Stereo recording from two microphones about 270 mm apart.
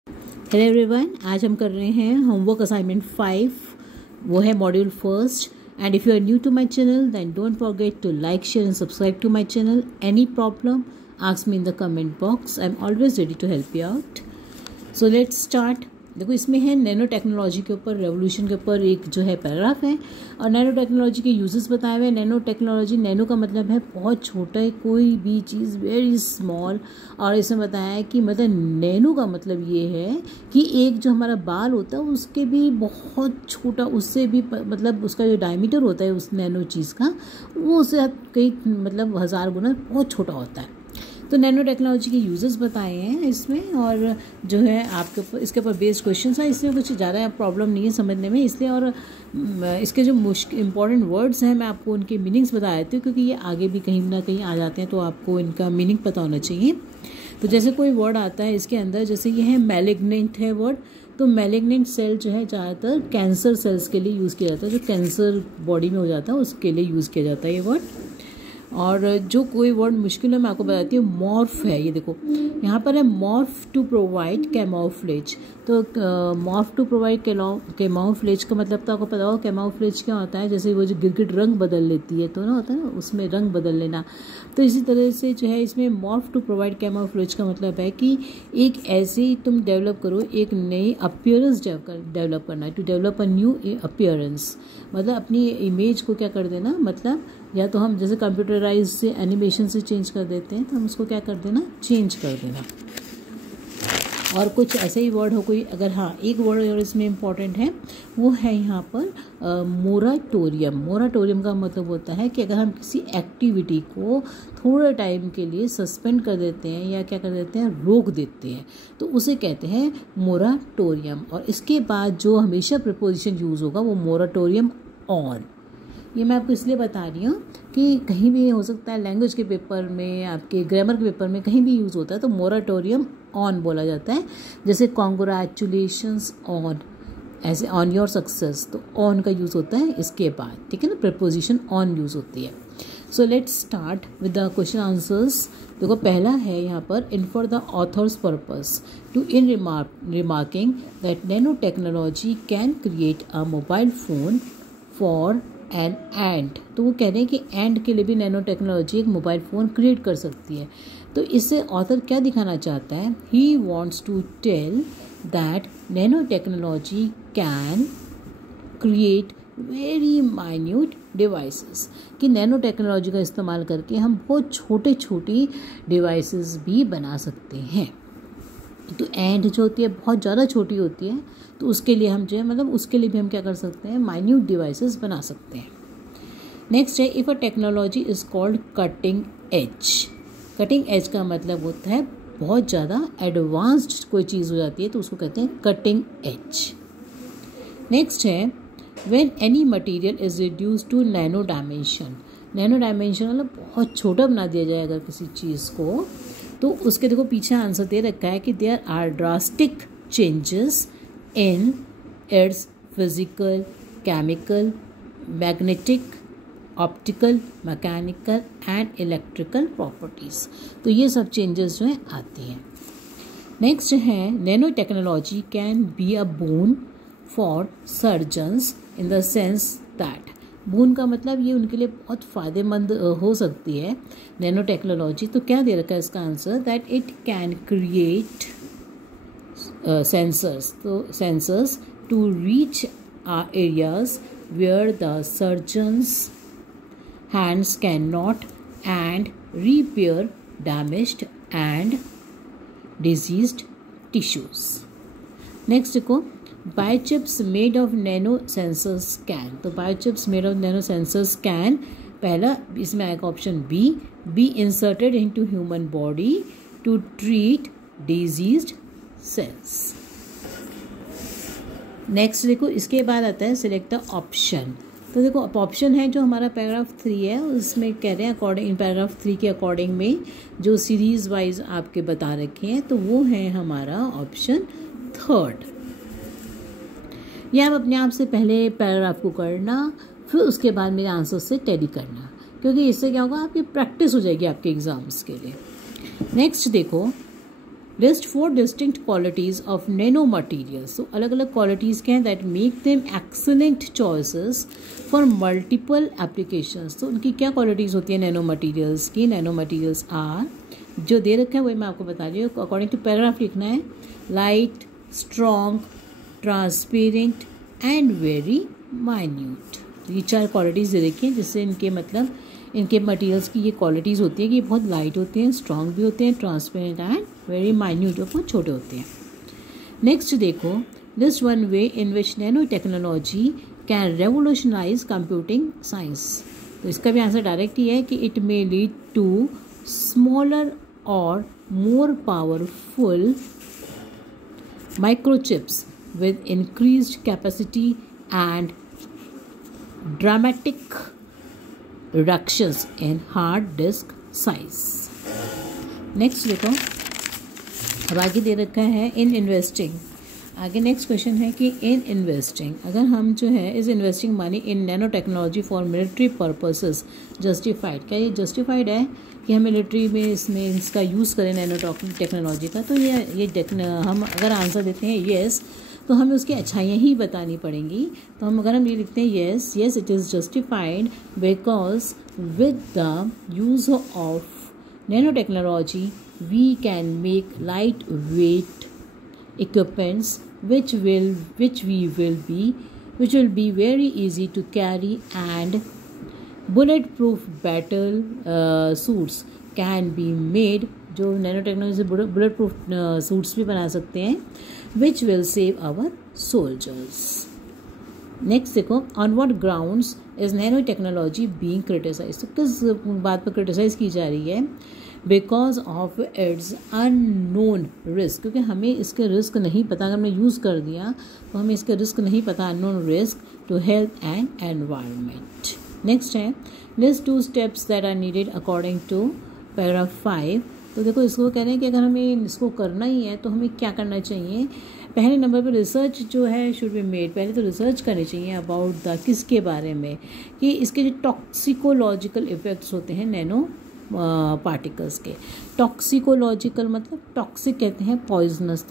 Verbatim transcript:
Hello everyone, आज हम कर रहे हैं होमवर्क असाइनमेंट फाइव, वो है module first. And if you are new to my channel then don't forget to like, share and subscribe to my channel. Any problem ask me in the comment box, I am always ready to help you out. So let's start. देखो, इसमें है nano technology के ऊपर, revolution के ऊपर एक जो है पैराग्राफ है और नैनो टेक्नोलॉजी के यूजेस बताए हुए हैं। नैनो टेक्नोलॉजी, नैनो का मतलब है बहुत छोटा है, कोई भी चीज़ वेरी स्मॉल। और इसमें बताया है कि मतलब नैनो का मतलब ये है कि एक जो हमारा बाल होता है उसके भी बहुत छोटा, उससे भी मतलब उसका जो डायमीटर होता है उस नैनो चीज़ का, वो उससे कई मतलब हज़ार गुना बहुत छोटा होता है। तो नैनो टेक्नोलॉजी के यूजेस बताए हैं इसमें, और जो है आपके ऊपर इसके ऊपर बेस्ड क्वेश्चन है। इसमें कुछ ज़्यादा प्रॉब्लम नहीं है समझने में, इसलिए। और इसके जो मुश्किल इंपॉर्टेंट वर्ड्स हैं मैं आपको उनके मीनिंग्स बता देती हूँ, क्योंकि ये आगे भी कहीं ना कहीं आ जाते हैं, तो आपको इनका मीनिंग पता होना चाहिए। तो जैसे कोई वर्ड आता है इसके अंदर, जैसे ये है मैलिग्नेंट है वर्ड, तो मैलिग्नेंट सेल जो है ज़्यादातर कैंसर सेल्स के लिए यूज़ किया जाता है, जो कैंसर बॉडी में हो जाता है उसके लिए यूज़ किया जाता है ये वर्ड। और जो कोई वर्ड मुश्किल है मैं आपको बताती हूँ, मॉर्फ है। ये देखो यहाँ पर है मॉर्फ टू प्रोवाइड कैमोफ्लेज। तो मॉर्फ टू प्रोवाइड कैमोफ्लेज का मतलब तो आपको पता होगा कैमोफ्लेज क्या होता है, जैसे वो जो गिरगिट रंग बदल लेती है तो ना होता है ना उसमें रंग बदल लेना। तो इसी तरह से जो है इसमें मॉर्फ टू प्रोवाइड कैमोफ्लेज का मतलब है कि एक ऐसे तुम डेवलप करो, एक नई अपीयरेंस डेवलप करना है, to develop a new appearance. मतलब अपनी इमेज को क्या कर देना, मतलब या तो हम जैसे कंप्यूटराइज से एनिमेशन से चेंज कर देते हैं, तो हम उसको क्या कर देना, चेंज कर देना। और कुछ ऐसे ही वर्ड हो कोई, अगर हाँ एक वर्ड और इसमें इम्पॉर्टेंट है वो है यहाँ पर मोराटोरियम। मोराटोरियम का मतलब होता है कि अगर हम किसी एक्टिविटी को थोड़े टाइम के लिए सस्पेंड कर देते हैं या क्या कर देते हैं, रोक देते हैं, तो उसे कहते हैं मोराटोरियम। और इसके बाद जो हमेशा प्रीपोजिशन यूज़ होगा वो मोराटोरियम ऑन। ये मैं आपको इसलिए बता रही हूँ कि कहीं भी हो सकता है लैंग्वेज के पेपर में, आपके ग्रामर के पेपर में कहीं भी यूज़ होता है, तो मोराटोरियम ऑन बोला जाता है। जैसे कॉन्ग्रेचुलेशंस ऑन, ऐसे ऑन योर सक्सेस, तो ऑन का यूज़ होता है इसके बाद, ठीक है ना, प्रीपोजिशन ऑन यूज़ होती है। So let's start with the question answers. देखो पहला है यहाँ पर, in for the author's purpose to in remark remarking that nano technology can create a mobile phone for and and. तो वो कह रहे हैं कि एंड के लिए भी नैनो टेक्नोलॉजी एक मोबाइल फ़ोन क्रिएट कर सकती है। तो इससे ऑथर क्या दिखाना चाहता है, he wants to tell that nano technology can create very minute devices, कि नैनो टेक्नोलॉजी का इस्तेमाल करके हम बहुत छोटे छोटी डिवाइसेस भी बना सकते हैं। तो एंड जो होती है बहुत ज़्यादा छोटी होती है, तो उसके लिए हम जो है मतलब उसके लिए भी हम क्या कर सकते हैं, माइन्यूट डिवाइसेस बना सकते हैं। नेक्स्ट है, if a technology is called cutting edge. Cutting edge का मतलब होता है बहुत ज़्यादा एडवांस्ड कोई चीज़ हो जाती है, तो उसको कहते हैं कटिंग एज। नेक्स्ट है, when any material is reduced to nano dimension. Nano dimension मतलब बहुत छोटा बना दिया जाए अगर किसी चीज़ को, तो उसके देखो पीछे आंसर दे रखा है कि there are drastic changes in its physical, chemical, magnetic, optical, mechanical and electrical properties. तो ये सब चेंजेस जो हैं आती हैं। नेक्स्ट है, nano technology can be a bone for surgeons in the sense that. बून का मतलब ये उनके लिए बहुत फ़ायदेमंद हो सकती है नैनो टेक्नोलॉजी। तो क्या दे रखा है इसका answer, that it can create uh, sensors. So sensors to reach uh, areas where the surgeon's hands cannot and repair damaged and diseased tissues. Next देखो biochips made of nano sensors can. तो biochips made of nano sensors can, पहला इसमें आएगा option B, be inserted into human body to treat diseased cells. Next देखो इसके बाद आता है सिलेक्ट द ऑप्शन. तो देखो ऑप्शन है जो हमारा पैराग्राफ थ्री है, उसमें कह रहे हैं अकॉर्डिंग इन पैराग्राफ थ्री के अकॉर्डिंग में जो सीरीज वाइज आपके बता रखे हैं, तो वो है हमारा ऑप्शन थर्ड. यह आप अपने आप से पहले पैराग्राफ को करना, फिर उसके बाद मेरे आंसर से टैली करना, क्योंकि इससे क्या होगा आपकी प्रैक्टिस हो जाएगी आपके एग्जाम्स के लिए. नेक्स्ट देखो list four distinct qualities of nano materials. तो अलग अलग क्वालिटीज के हैं that make them excellent choices for multiple applications. तो उनकी क्या क्वालिटीज होती है नैनो मटीरियल्स की? नैनो मटीरियल्स आर, जो दे रखा है वही मैं आपको बता रही हूँ, अकॉर्डिंग टू पैराग्राफ लिखना है. Light, strong, transparent and very minute. ये चार क्वालिटीज़ दे रखी हैं, जिससे इनके मतलब इनके मटेरियल्स की ये क्वालिटीज़ होती है कि ये बहुत लाइट होते हैं, स्ट्रॉन्ग भी होते हैं, ट्रांसपेरेंट एंड वेरी माइन्यूट, जो बहुत छोटे होते हैं. नेक्स्ट देखो list one way in which nano technology can revolutionise computing science. तो इसका भी आंसर डायरेक्ट ही है कि it may lead to smaller और more powerful microchips with increased capacity and dramatic reductions in hard disk size. Next देखो अब आगे दे रखा है in investing. आगे नेक्स्ट क्वेश्चन है कि in investing अगर हम जो है is investing money in nano technology for military purposes justified. क्या ये justified है कि हम मिलिट्री में इसमें इसका यूज़ करें नैनो टेक्नोलॉजी का? तो ये ये हम अगर आंसर देते हैं येस, तो हमें उसकी अच्छाइयाँ ही बतानी पड़ेंगी. तो हम अगर हम ये लिखते हैं yes yes it is justified because with the use of nano technology we can make light weight equipments which will which we will be which will be very easy to carry, and bulletproof battle uh, suits can be made. जो nano technology से bullet proof suits भी बना सकते हैं, which will save our soldiers. Next देखो on what grounds is nano technology being criticise. तो किस बात पर क्रिटिसाइज की जा रही है? Because of its unknown risk, क्योंकि हमें इसके रिस्क नहीं पता. अगर हमने यूज़ कर दिया तो हमें इसके रिस्क नहीं पता, unknown risk to health and environment. Next है list two steps that are needed according to paragraph five. तो देखो इसको कह रहे हैं कि अगर हमें इसको करना ही है तो हमें क्या करना चाहिए. पहले नंबर पर रिसर्च जो है शुड बी मेड. पहले तो रिसर्च करनी चाहिए अबाउट द किसके बारे में, कि इसके जो टॉक्सिकोलॉजिकल इफेक्ट्स होते हैं नैनो पार्टिकल्स के. टॉक्सिकोलॉजिकल मतलब टॉक्सिक कहते हैं पॉइजनस.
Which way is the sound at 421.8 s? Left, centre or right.
Right.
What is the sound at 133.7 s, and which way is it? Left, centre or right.
A woman's voice, right.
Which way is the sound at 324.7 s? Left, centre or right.
Right.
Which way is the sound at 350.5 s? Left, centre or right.
Right.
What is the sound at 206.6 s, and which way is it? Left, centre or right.
A woman's voice, right.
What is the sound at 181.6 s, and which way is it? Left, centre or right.
A woman's voice, right.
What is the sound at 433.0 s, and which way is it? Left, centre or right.
A woman's voice, right.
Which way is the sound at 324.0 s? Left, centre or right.
Right.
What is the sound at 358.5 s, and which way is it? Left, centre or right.
A woman's voice, right.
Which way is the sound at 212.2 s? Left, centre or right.
Right.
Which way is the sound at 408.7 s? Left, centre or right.
Right.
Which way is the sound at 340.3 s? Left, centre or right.
Right.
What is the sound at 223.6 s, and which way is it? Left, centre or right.
A woman's voice, right.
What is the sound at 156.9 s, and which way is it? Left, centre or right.
Speech, right.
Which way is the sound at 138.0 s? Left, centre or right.
Right.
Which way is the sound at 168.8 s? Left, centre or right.
Right.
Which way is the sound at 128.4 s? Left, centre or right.
Right.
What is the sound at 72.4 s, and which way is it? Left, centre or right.
Speech, right.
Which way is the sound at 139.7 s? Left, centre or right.
Right.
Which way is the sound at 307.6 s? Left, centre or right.
Right.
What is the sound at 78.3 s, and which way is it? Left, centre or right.
A woman's voice, right.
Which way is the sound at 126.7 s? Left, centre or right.
Right.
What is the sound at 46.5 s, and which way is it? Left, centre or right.
A woman's voice, right.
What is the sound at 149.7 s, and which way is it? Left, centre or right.
Speech, centre.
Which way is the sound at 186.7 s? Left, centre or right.
Right.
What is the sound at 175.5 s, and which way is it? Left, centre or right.
A woman's voice, right.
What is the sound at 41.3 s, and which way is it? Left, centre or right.
Speech, right.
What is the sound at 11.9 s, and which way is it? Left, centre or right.
Speech, centre.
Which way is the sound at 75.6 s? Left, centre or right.
Right.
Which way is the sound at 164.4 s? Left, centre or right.
Right.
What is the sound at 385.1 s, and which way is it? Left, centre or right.
Speech, right.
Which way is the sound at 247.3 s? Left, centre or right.
Right.